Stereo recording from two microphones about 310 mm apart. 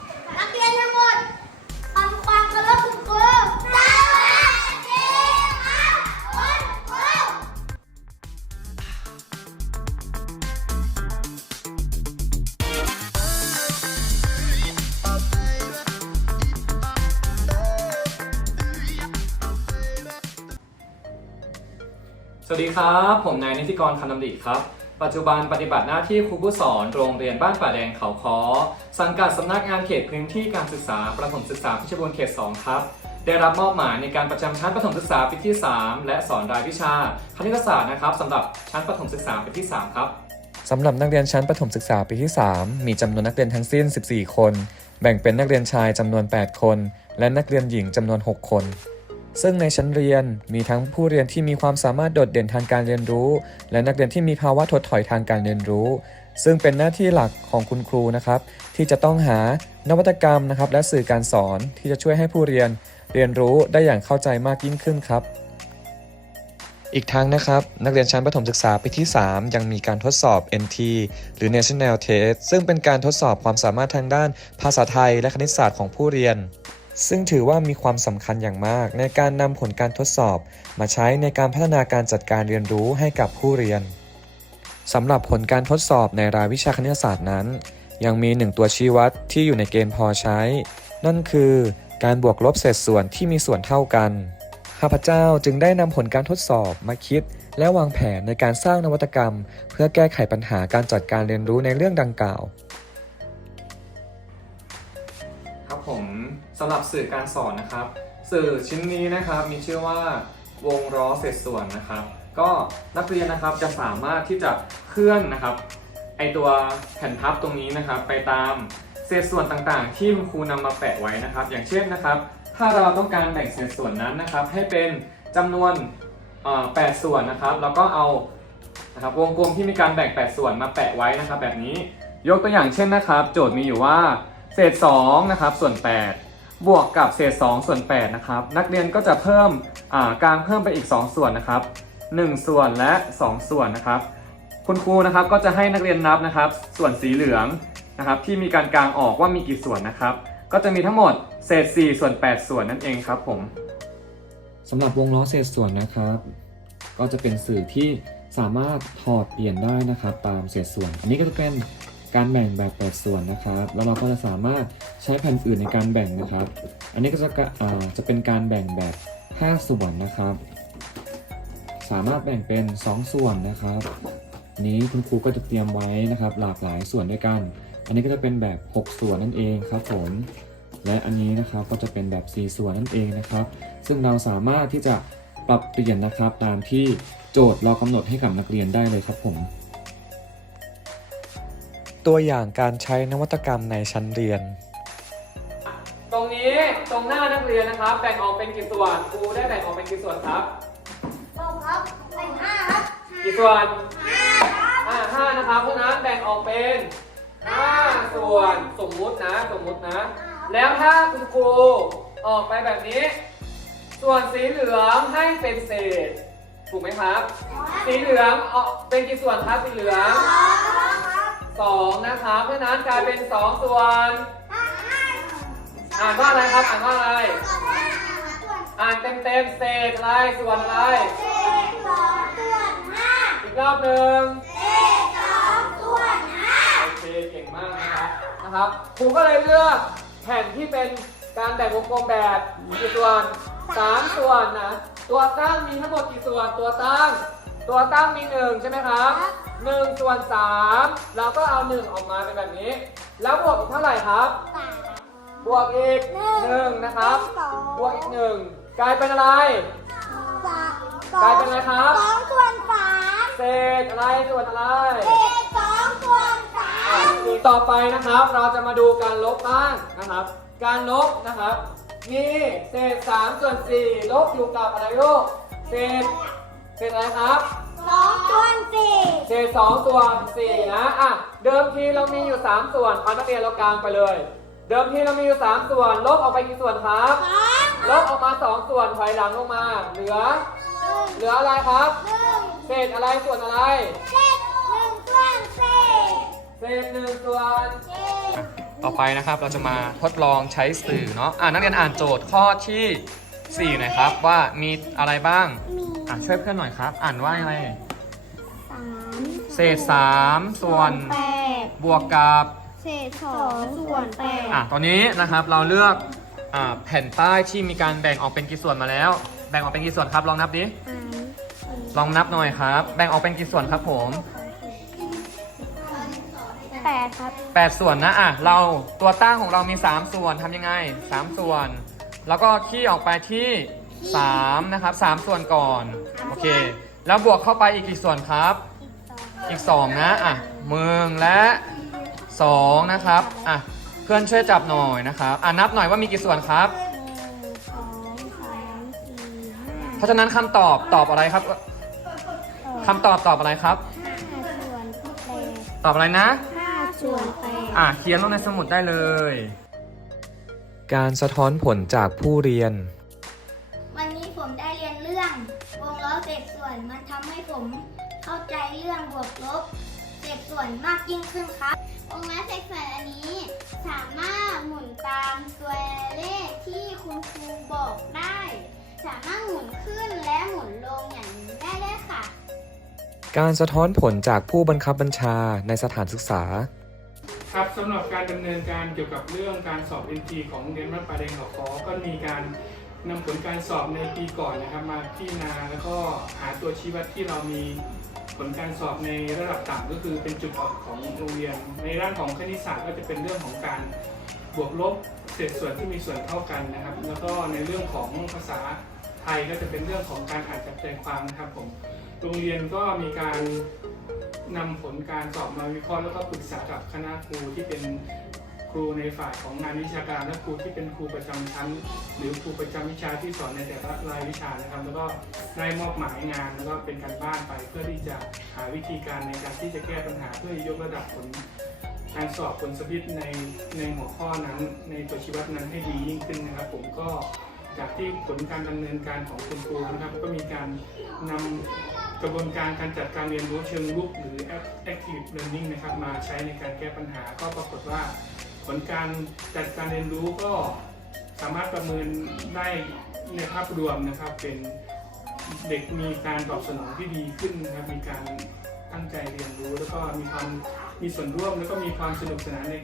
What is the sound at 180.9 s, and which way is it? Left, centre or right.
Speech, right.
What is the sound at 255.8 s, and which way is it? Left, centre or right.
Speech, centre.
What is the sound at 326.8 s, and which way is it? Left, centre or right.
A woman's voice, centre.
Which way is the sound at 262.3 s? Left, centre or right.
Centre.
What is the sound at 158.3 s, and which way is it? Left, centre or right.
Speech, centre.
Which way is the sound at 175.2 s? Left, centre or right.
Right.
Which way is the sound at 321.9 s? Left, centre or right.
Centre.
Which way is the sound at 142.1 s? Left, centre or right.
Centre.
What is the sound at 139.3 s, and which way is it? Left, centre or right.
Speech, centre.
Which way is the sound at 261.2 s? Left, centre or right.
Centre.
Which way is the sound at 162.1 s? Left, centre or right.
Right.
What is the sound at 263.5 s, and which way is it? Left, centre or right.
Speech, centre.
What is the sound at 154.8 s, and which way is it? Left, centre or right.
Speech, right.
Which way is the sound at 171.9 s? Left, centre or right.
Right.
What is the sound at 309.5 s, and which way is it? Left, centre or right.
Speech, centre.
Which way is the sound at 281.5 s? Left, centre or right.
Centre.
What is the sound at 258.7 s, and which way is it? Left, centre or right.
Speech, centre.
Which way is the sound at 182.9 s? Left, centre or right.
Right.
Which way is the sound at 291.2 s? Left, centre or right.
Centre.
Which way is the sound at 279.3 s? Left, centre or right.
Centre.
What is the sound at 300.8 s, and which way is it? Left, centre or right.
Speech, centre.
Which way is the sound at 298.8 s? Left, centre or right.
Centre.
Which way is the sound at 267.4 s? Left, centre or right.
Centre.